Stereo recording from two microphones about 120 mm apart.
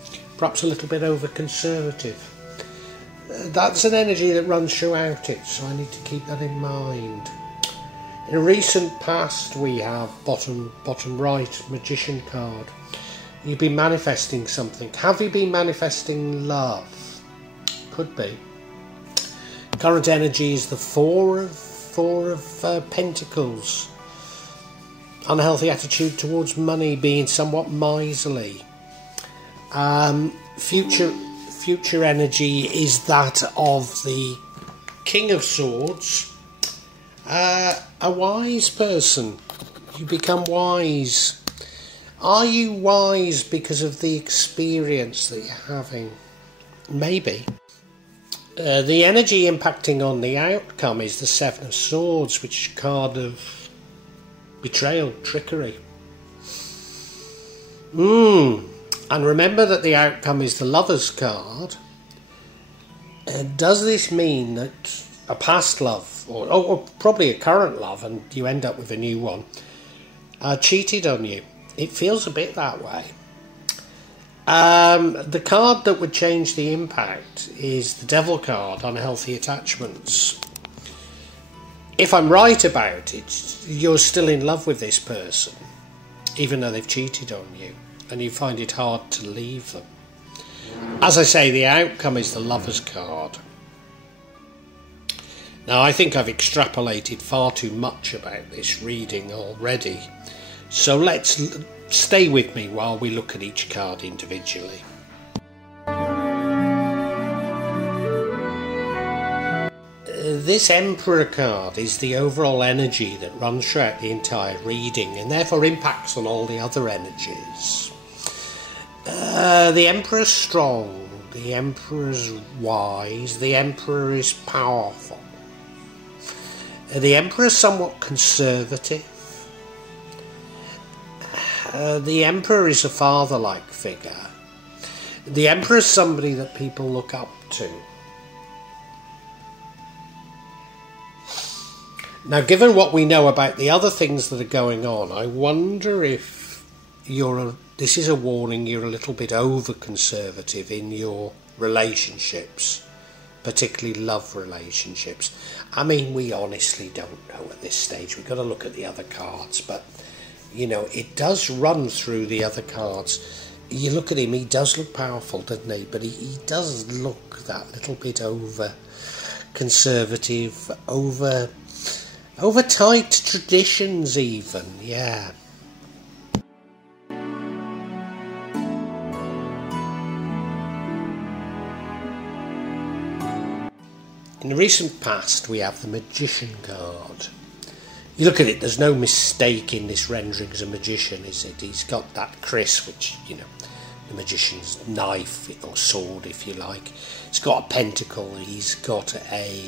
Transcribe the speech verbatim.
perhaps a little bit over conservative. Uh, that's an energy that runs throughout it, so I need to keep that in mind. In a recent past we have bottom, bottom right, Magician card. You've been manifesting something. Have you been manifesting love? Could be. Current energy is the Four of, four of uh, Pentacles. Unhealthy attitude towards money, being somewhat miserly. Um, future, future energy is that of the King of Swords. Uh, a wise person. You become wise. Are you wise because of the experience that you're having? Maybe. Uh, the energy impacting on the outcome is the Seven of Swords, which is a card of betrayal, trickery. Mm. And remember that the outcome is the Lover's card. Uh, does this mean that a past love, or, or probably a current love, and you end up with a new one, uh, cheated on you? It feels a bit that way. Um, the card that would change the impact is the Devil card, unhealthy attachments. If I'm right about it, you're still in love with this person, even though they've cheated on you, and you find it hard to leave them. As I say, the outcome is the Lover's card. Now, I think I've extrapolated far too much about this reading already. So let's stay with me while we look at each card individually. This Emperor card is the overall energy that runs throughout the entire reading and therefore impacts on all the other energies. Uh, the Emperor's strong, the Emperor's wise, the Emperor is powerful. Uh, the Emperor is somewhat conservative. Uh, the Emperor is a father-like figure. The Emperor is somebody that people look up to. Now, given what we know about the other things that are going on, I wonder if you're a, this is a warning you're a little bit over-conservative in your relationships, particularly love relationships. I mean, we honestly don't know at this stage. We've got to look at the other cards, but you know, it does run through the other cards. You look at him, he does look powerful, doesn't he? But he, he does look that little bit over conservative, over, over tight traditions even, yeah. In the recent past, we have the Magician card. You look at it, there's no mistake in this rendering as a magician, is it? He's got that kriss, which, you know, the magician's knife or sword, if you like. He's got a pentacle, he's got a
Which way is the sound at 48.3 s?
40° right (ahead or behind).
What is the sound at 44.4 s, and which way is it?
Speech, 40° right (ahead or behind).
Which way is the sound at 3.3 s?
40° right (ahead or behind).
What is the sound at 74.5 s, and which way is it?
Speech, 45° right (ahead or behind).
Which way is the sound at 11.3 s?
25° right (ahead or behind).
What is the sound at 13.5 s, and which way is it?
Speech, 30° right (ahead or behind).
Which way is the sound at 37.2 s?
90° right.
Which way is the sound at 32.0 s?
50° right (ahead or behind).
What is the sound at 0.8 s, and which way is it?
Speech, 25° right (ahead or behind).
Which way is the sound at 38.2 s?
55° right (ahead or behind).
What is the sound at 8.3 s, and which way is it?
Speech, 40° right (ahead or behind).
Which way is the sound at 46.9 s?
60° right (ahead or behind).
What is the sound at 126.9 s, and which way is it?
Speech, 45° right (ahead or behind).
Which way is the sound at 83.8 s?
35° right (ahead or behind).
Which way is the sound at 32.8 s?
40° right (ahead or behind).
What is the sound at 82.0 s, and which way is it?
Speech, 40° right (ahead or behind).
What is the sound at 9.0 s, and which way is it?
Speech, 50° right (ahead or behind).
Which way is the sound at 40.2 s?
50° right (ahead or behind).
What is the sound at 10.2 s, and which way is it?
Speech, 35° right (ahead or behind).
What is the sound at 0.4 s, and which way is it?
Speech, 45° right (ahead or behind).